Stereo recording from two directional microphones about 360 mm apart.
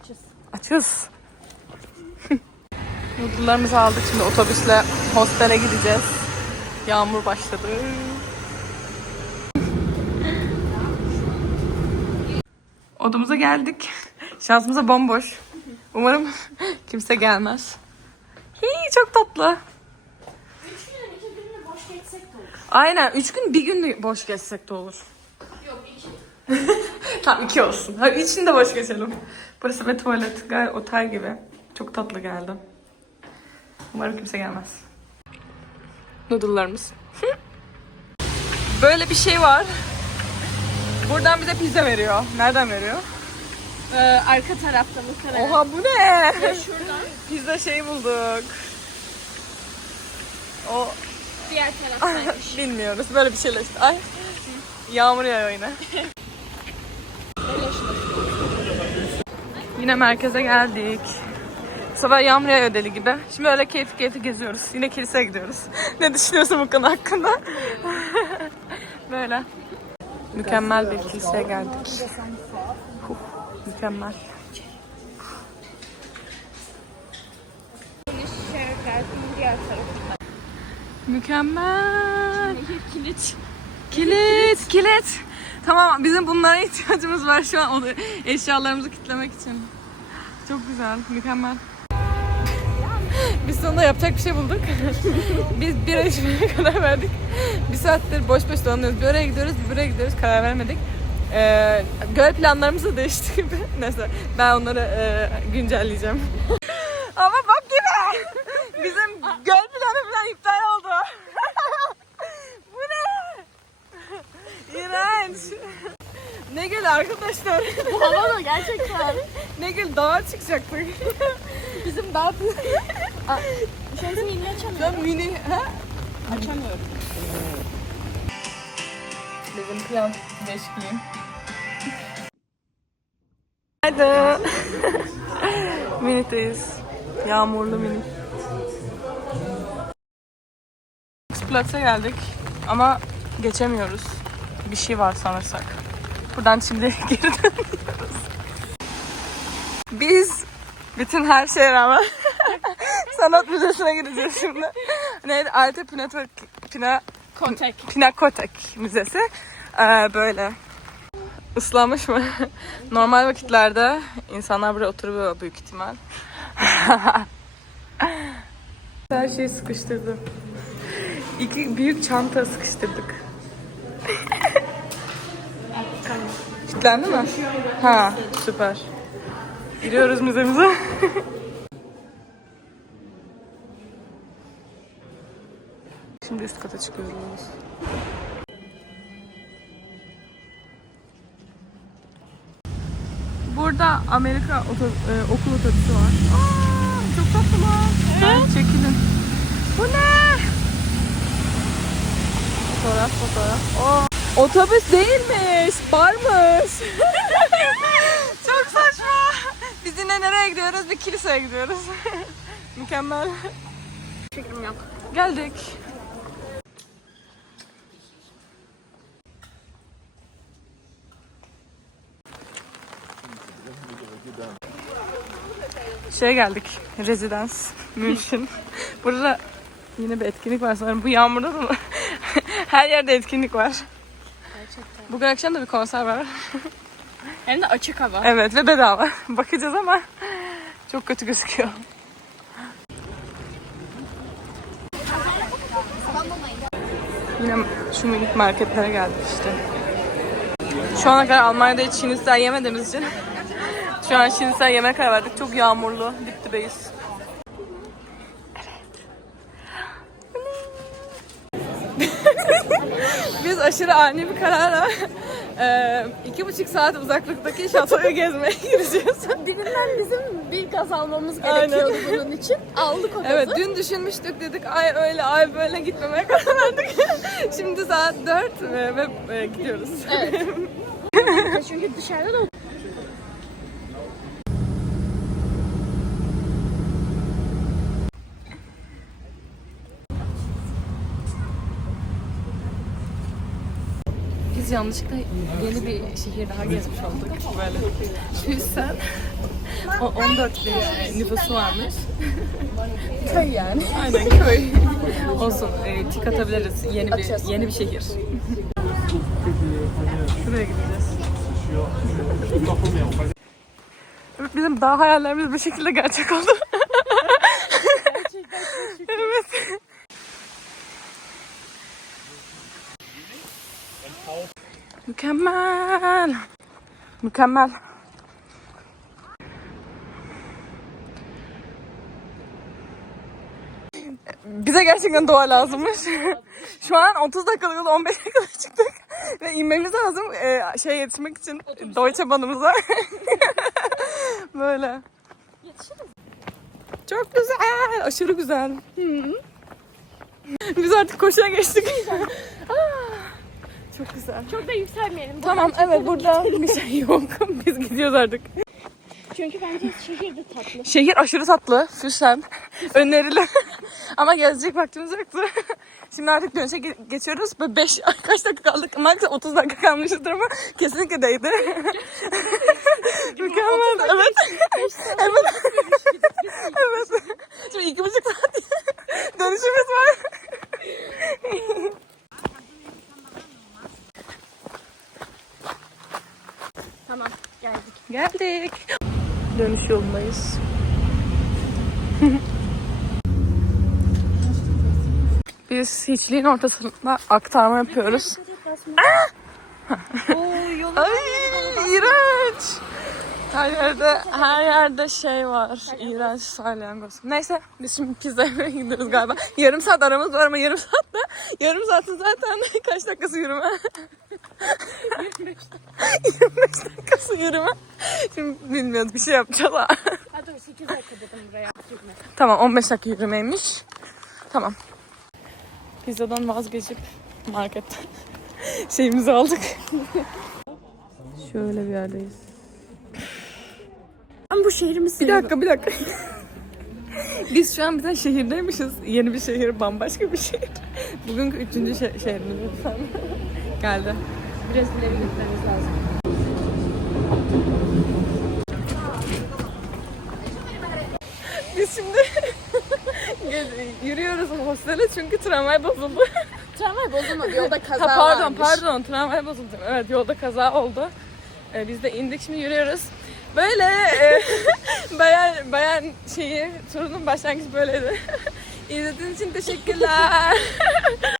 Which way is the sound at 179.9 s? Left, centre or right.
Centre.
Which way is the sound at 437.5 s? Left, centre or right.
Centre.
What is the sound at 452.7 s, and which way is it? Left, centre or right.
Vehicle, centre.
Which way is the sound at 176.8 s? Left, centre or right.
Centre.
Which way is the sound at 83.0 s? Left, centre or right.
Centre.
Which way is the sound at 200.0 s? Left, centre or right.
Centre.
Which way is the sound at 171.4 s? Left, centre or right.
Centre.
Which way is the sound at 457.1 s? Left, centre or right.
Centre.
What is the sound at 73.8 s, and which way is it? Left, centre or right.
Speech, centre.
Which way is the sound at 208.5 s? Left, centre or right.
Centre.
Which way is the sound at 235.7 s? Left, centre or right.
Centre.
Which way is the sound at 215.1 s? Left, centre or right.
Centre.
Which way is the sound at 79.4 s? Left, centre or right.
Right.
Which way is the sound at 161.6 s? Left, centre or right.
Centre.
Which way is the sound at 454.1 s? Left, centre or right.
Centre.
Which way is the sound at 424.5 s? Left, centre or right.
Centre.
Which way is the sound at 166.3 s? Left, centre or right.
Centre.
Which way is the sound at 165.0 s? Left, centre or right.
Centre.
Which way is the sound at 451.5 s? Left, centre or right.
Centre.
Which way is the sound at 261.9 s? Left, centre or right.
Centre.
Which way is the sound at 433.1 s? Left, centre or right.
Centre.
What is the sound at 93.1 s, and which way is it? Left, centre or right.
Vehicle, centre.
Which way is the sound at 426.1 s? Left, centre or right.
Centre.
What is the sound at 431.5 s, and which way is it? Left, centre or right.
Speech, centre.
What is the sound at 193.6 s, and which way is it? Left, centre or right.
Speech, centre.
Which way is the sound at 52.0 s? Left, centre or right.
Centre.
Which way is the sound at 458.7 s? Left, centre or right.
Centre.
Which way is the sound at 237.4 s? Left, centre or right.
Right.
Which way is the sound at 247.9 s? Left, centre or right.
Centre.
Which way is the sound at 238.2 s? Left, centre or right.
Centre.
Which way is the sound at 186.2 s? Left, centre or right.
Centre.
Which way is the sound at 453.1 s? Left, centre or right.
Centre.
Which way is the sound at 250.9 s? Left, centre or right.
Centre.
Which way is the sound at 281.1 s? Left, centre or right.
Centre.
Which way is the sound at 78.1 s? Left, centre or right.
Right.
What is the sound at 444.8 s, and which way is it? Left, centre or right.
Speech, right.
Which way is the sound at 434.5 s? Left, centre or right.
Centre.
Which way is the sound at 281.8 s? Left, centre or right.
Right.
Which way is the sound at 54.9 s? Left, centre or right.
Centre.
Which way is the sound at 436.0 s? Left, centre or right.
Centre.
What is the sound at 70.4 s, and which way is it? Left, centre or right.
A woman's voice, centre.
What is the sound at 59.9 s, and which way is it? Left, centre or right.
A woman's voice, centre.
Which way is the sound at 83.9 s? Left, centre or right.
Centre.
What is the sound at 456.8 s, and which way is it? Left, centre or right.
Speech, centre.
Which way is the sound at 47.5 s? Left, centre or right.
Centre.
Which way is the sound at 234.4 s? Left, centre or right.
Centre.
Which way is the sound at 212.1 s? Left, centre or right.
Centre.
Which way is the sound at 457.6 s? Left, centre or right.
Centre.